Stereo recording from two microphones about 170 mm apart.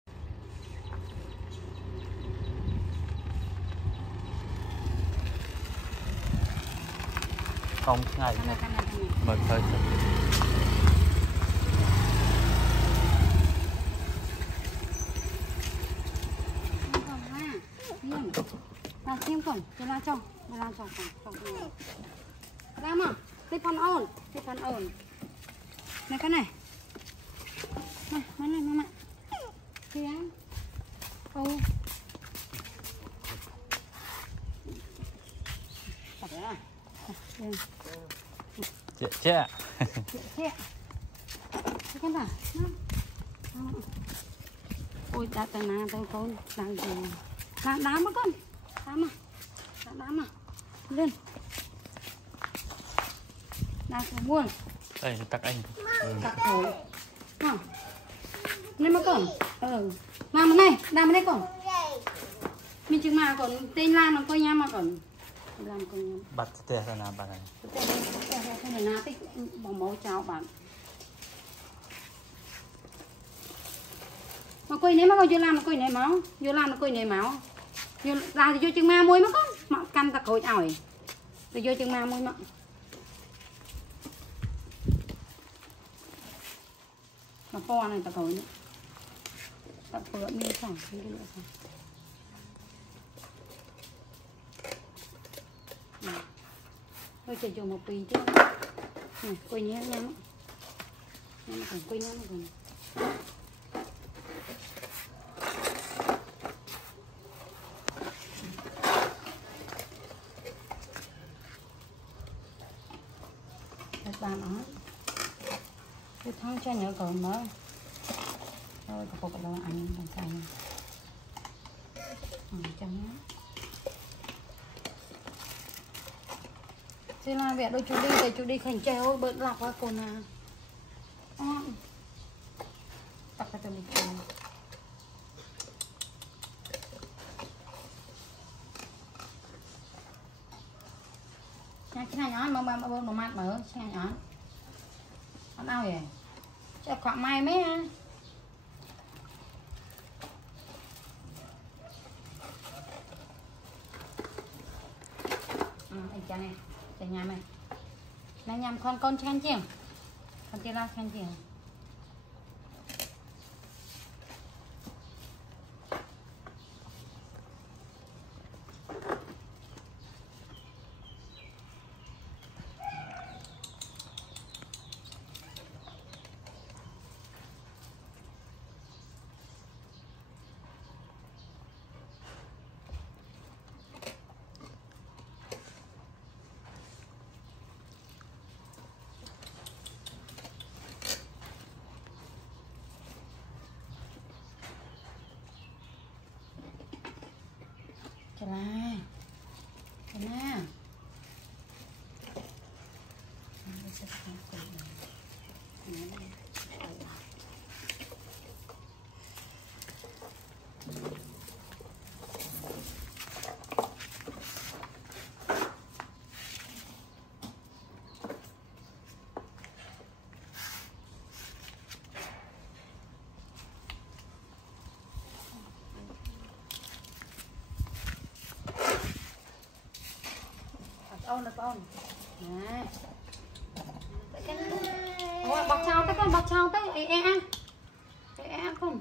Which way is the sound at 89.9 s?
5° left (ahead or behind).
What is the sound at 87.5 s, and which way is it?
Speech, 5° left (ahead or behind).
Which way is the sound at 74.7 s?
5° left (ahead or behind).